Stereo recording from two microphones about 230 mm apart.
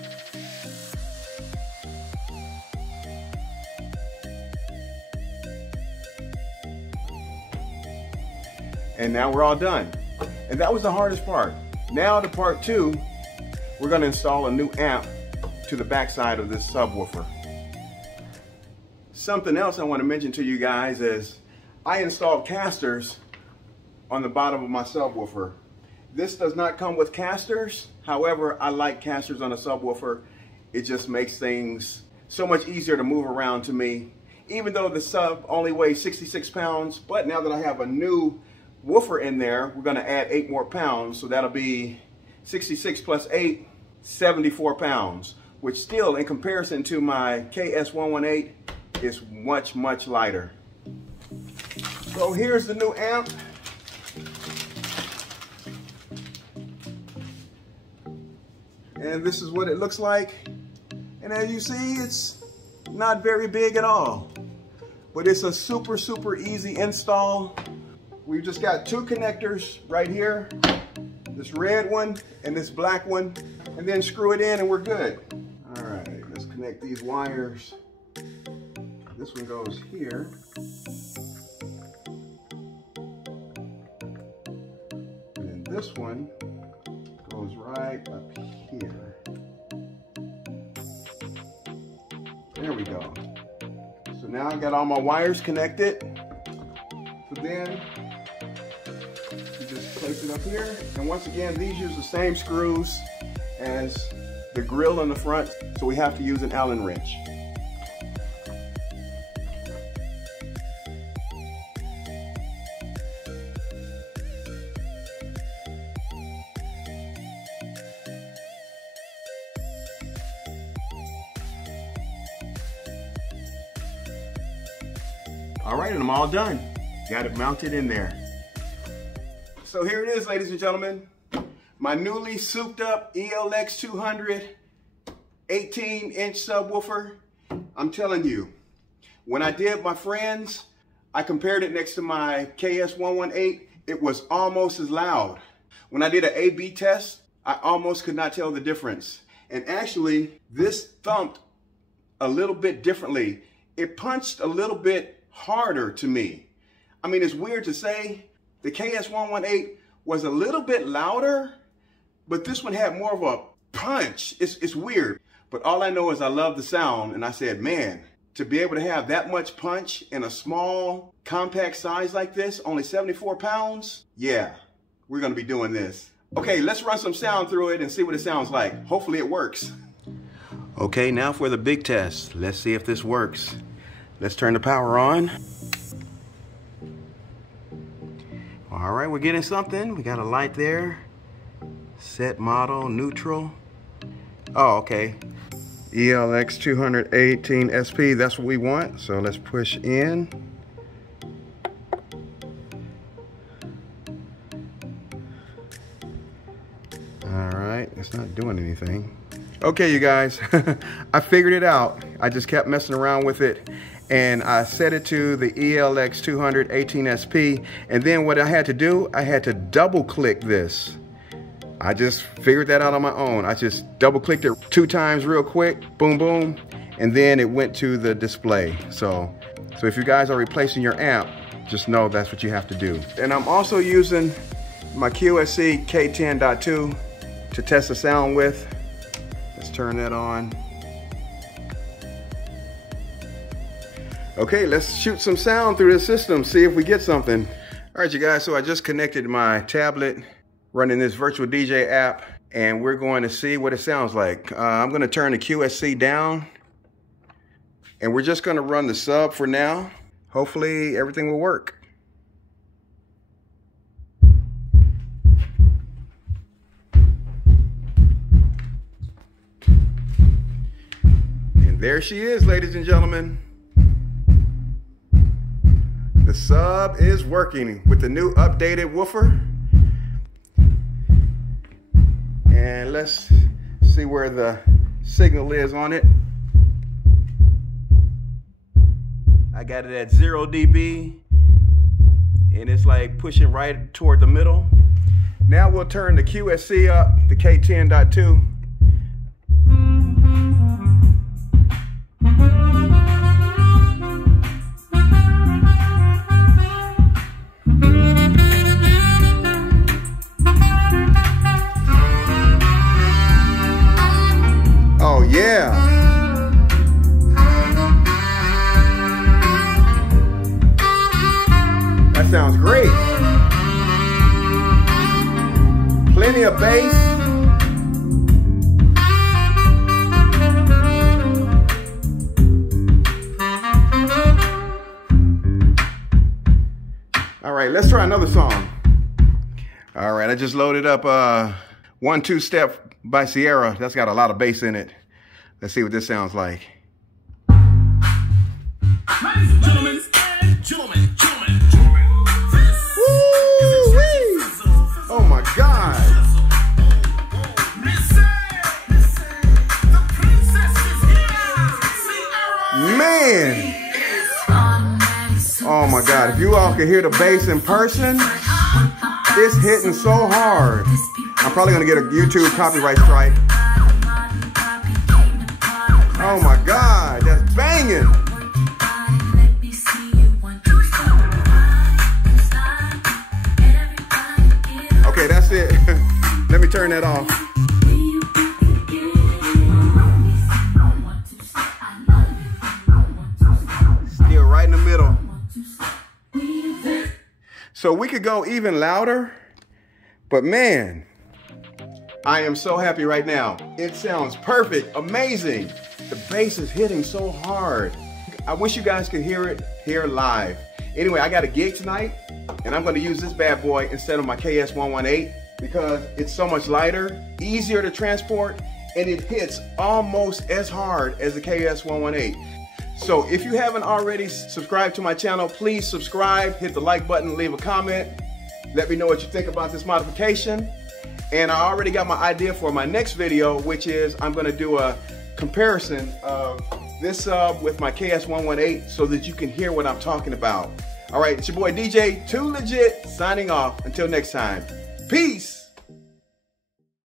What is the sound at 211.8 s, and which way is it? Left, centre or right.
Speech, centre.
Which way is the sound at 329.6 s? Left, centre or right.
Centre.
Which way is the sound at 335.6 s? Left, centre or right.
Centre.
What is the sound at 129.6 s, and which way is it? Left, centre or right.
A man's voice, centre.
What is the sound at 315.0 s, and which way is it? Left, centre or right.
Music, centre.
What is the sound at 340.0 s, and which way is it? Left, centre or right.
Speech, centre.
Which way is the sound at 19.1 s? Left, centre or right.
Centre.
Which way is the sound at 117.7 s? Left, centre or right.
Centre.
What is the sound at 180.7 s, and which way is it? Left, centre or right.
A man's voice, centre.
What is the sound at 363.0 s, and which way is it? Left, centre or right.
Music, centre.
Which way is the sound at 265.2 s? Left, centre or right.
Centre.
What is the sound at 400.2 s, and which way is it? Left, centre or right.
Speech, centre.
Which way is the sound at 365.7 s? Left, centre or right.
Centre.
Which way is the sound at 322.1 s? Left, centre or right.
Centre.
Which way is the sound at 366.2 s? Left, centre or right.
Centre.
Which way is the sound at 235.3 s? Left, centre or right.
Centre.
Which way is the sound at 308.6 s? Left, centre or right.
Right.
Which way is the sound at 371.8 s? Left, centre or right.
Centre.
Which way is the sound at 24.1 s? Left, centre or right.
Centre.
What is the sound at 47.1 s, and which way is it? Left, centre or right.
Speech, centre.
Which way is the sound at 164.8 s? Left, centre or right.
Centre.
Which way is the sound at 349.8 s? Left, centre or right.
Right.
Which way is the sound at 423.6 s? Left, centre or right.
Centre.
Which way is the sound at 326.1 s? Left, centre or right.
Centre.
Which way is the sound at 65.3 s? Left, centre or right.
Centre.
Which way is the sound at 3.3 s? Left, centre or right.
Centre.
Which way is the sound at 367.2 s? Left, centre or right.
Centre.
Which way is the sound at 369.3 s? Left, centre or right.
Centre.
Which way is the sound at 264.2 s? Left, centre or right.
Centre.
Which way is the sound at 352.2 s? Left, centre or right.
Centre.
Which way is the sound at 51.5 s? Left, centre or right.
Centre.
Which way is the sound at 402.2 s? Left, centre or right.
Centre.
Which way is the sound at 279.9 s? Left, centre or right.
Centre.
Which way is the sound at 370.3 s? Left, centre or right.
Centre.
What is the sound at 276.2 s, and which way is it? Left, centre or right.
Speech, centre.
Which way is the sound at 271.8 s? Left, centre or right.
Centre.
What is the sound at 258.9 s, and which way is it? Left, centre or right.
Speech, centre.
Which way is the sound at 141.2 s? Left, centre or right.
Centre.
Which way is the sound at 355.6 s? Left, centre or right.
Centre.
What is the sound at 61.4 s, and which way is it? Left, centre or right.
Speech, centre.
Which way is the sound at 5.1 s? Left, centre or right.
Centre.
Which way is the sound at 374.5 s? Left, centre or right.
Centre.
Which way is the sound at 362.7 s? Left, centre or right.
Centre.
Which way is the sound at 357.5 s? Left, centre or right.
Centre.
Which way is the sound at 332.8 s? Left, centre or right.
Centre.